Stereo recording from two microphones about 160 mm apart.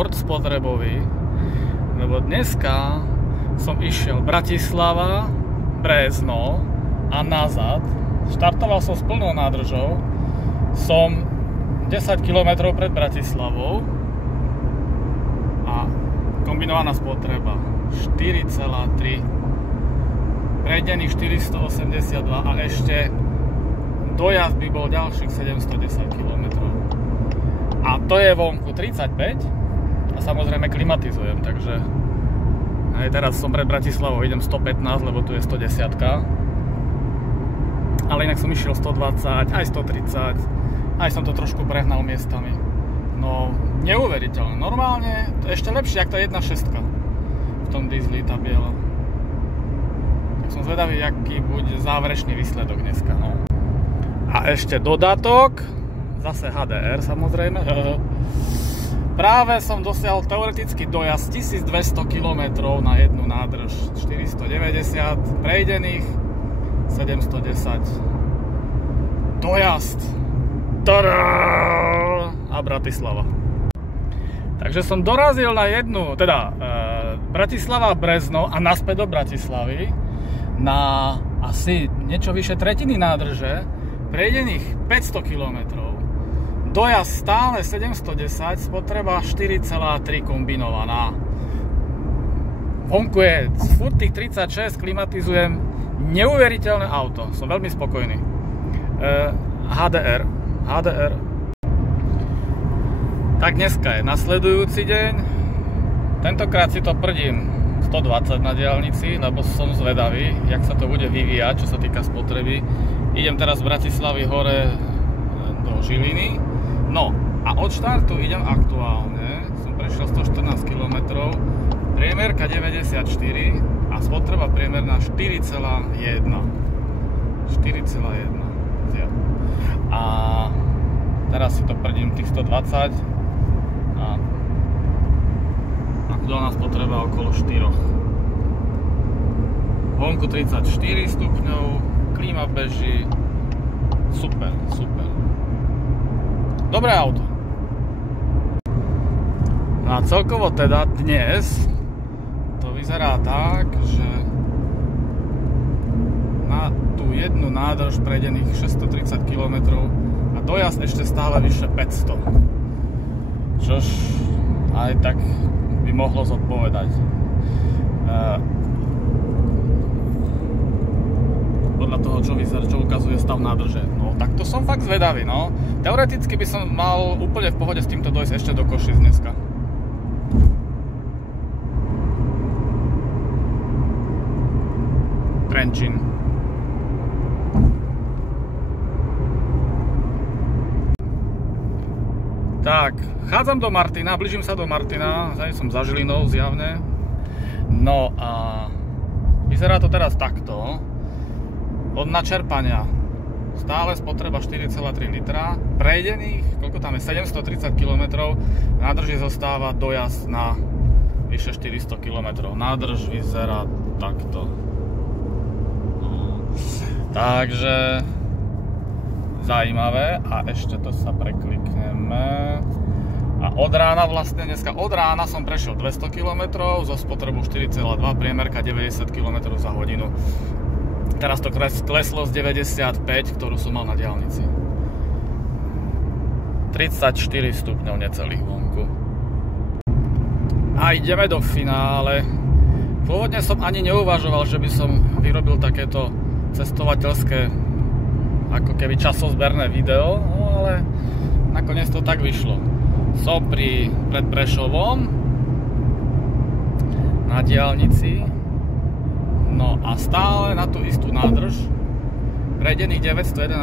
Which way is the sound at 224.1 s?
20° right (ahead or behind).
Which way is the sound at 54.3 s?
20° right (ahead or behind).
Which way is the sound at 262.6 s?
25° right (ahead or behind).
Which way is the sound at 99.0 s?
10° right (ahead or behind).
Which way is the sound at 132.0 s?
10° right (ahead or behind).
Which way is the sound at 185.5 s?
25° right (ahead or behind).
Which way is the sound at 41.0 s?
20° right (ahead or behind).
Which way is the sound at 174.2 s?
25° right (ahead or behind).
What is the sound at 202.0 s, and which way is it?
Speech, 20° right (ahead or behind).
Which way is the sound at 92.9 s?
15° right (ahead or behind).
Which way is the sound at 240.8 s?
20° right (ahead or behind).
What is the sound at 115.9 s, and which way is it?
Speech, 20° right (ahead or behind).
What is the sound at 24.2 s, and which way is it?
Speech, 15° right (ahead or behind).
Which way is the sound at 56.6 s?
15° right (ahead or behind).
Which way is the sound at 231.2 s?
20° right (ahead or behind).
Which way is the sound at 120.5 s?
20° right (ahead or behind).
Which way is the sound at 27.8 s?
20° right (ahead or behind).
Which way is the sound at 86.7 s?
15° right (ahead or behind).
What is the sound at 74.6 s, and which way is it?
Speech, 5° right (ahead or behind).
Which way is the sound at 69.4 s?
20° right (ahead or behind).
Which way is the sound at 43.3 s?
20° right (ahead or behind).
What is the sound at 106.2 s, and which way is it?
Speech, 5° right (ahead or behind).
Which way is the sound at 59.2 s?
20° right (ahead or behind).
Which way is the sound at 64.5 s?
20° right (ahead or behind).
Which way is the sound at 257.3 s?
25° right (ahead or behind).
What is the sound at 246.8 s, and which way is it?
Speech, 20° right (ahead or behind).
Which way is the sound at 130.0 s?
5° right (ahead or behind).